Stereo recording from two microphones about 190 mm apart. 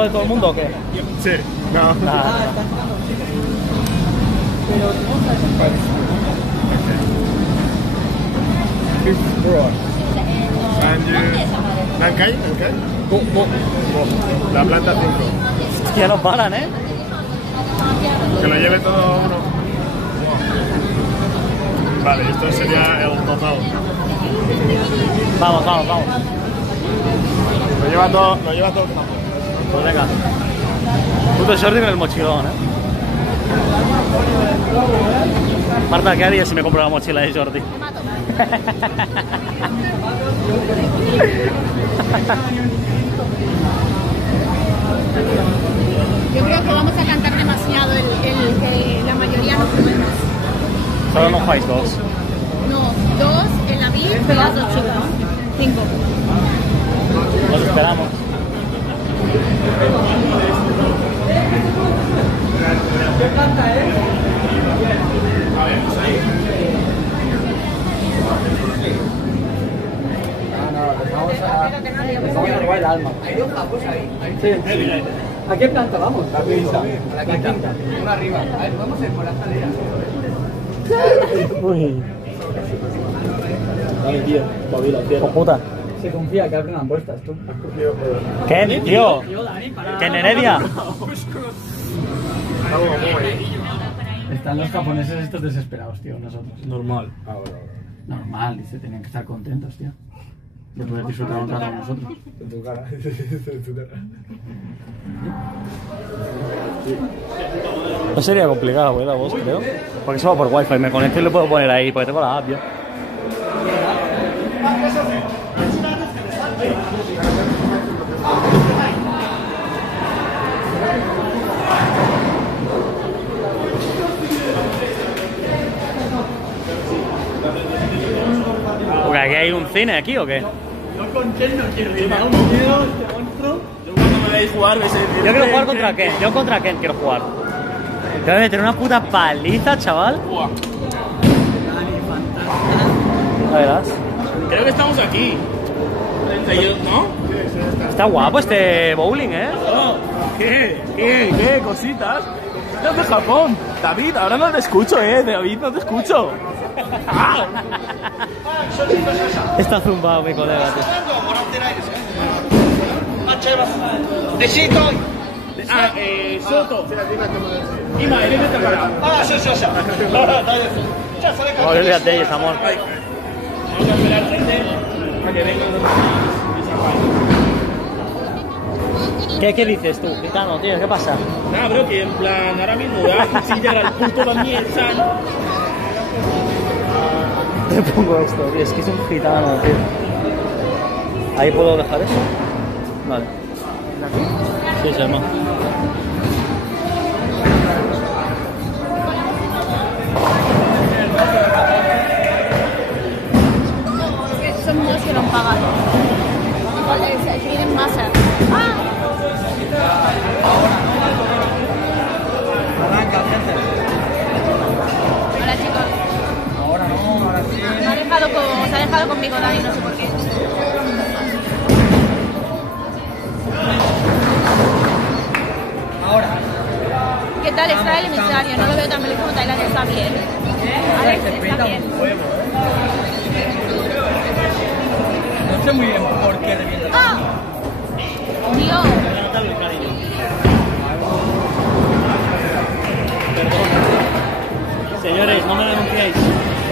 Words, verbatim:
¿De todo el mundo o qué? Sí, no. Nada. ¿Nancay? ¿Nancay? La planta cinco. Hostia, no paran, ¿eh? Que lo lleve todo uno. Vale, esto sería el total. Vamos, vamos, vamos. Lo lleva todo, lo lleva todo el campo. Pues venga. Puto Jordi con el mochilón, ¿eh? Marta, ¿qué harías si me compro la mochila de Jordi? Yo creo que vamos a cantar demasiado el, el que la mayoría no podemos. Solo no jugáis dos. No, dos en la vida y las dos chicas. Cinco. Los esperamos. El alma. Hay dos japos ahí. Sí, sí. ¿A qué planta vamos? La quinta. La quinta. Una arriba. A ver, vamos a ir por la escalera. Uy. Dale, tío. Pabila, tío. Puta. Se confía que abren las puestas, tú. ¿Qué, tío? ¿Qué en Heredia? Están los japoneses estos desesperados, tío, nosotros. Normal. Normal, dice, tenían que estar contentos, tío. De poder disfrutar un rato con nosotros. En tu cara, en tu cara. No sería complicado, güey, la voz, creo. Porque solo por wifi me conecto y lo puedo poner ahí, porque tengo la app ya. Porque aquí hay un cine aquí o qué? Yo con Ken no quiero ir, me da un miedo este monstruo. Yo cuando me veis jugar me sé decir. Yo quiero jugar contra Ken, yo contra Ken quiero jugar. Te voy a meter una puta paliza, chaval. Buah. La verás. Creo que estamos aquí. ¿No? Está guapo este bowling, ¿eh? Oh, ¿Qué? ¿Qué? ¿Qué? Cositas. Cositas de Japón. David, ahora no te escucho, ¿eh? David, no te escucho. ¡Ah! Está zumbado mi colega, tío. Ah, eh, Soto. Ima, eres de Takara. Ah, sí, sí, sí. Olvídate de ellos, amor. Vamos a esperar gente a que vengan los ¿Qué, ¿Qué dices tú, gitano, tío? ¿Qué pasa? Nada, bro, que en plan, ahora mismo voy a chillar al puto Daniel San. Te pongo esto, tío, es que es un gitano, tío. ¿Ahí puedo dejar eso? Vale. Sí, se llama. Son dos que no pagan. Tienen masa. ¡Ah! Arranca, gente. Hola, chicos. Ahora no, ahora sí. Me ha dejado con, se ha dejado conmigo Dani, no sé por qué. Ahora. ¿Qué tal está el emisario? No lo veo tan bien como Tailandia, está bien. Alex, está bien. No sé muy bien por qué revienta. ¡Ah! ¡Dios! Perdón. Señores, no me denunciéis.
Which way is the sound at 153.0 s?
20° left (ahead or behind).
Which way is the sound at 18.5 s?
35° right (ahead or behind).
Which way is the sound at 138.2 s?
10° right (ahead or behind).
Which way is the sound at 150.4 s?
55° left (ahead or behind).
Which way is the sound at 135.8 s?
10° right (ahead or behind).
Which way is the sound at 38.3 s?
20° left (ahead or behind).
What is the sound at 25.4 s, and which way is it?
Speech, 5° left (ahead or behind).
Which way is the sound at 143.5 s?
10° right (ahead or behind).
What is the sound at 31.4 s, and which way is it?
Speech, centre (ahead or behind).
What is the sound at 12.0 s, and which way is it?
Speech, 50° right (ahead or behind).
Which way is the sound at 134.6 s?
20° left (ahead or behind).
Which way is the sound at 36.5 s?
45° left (ahead or behind).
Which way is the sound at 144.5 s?
50° left (ahead or behind).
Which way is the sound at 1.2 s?
55° right (ahead or behind).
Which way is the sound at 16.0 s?
10° left (ahead or behind).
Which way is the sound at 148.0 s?
5° right (ahead or behind).